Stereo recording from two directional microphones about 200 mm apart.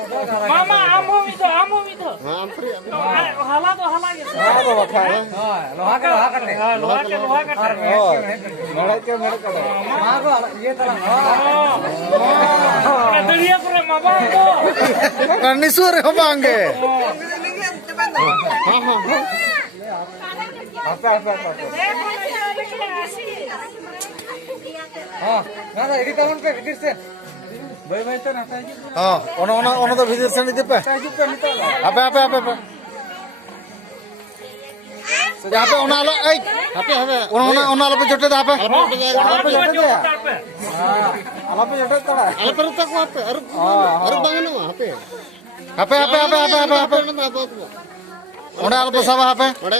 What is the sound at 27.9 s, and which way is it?
A man's voice, 45° left (ahead or behind).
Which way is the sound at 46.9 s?
40° right (ahead or behind).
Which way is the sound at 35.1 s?
5° left (ahead or behind).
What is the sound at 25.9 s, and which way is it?
A woman's voice, 50° right (ahead or behind).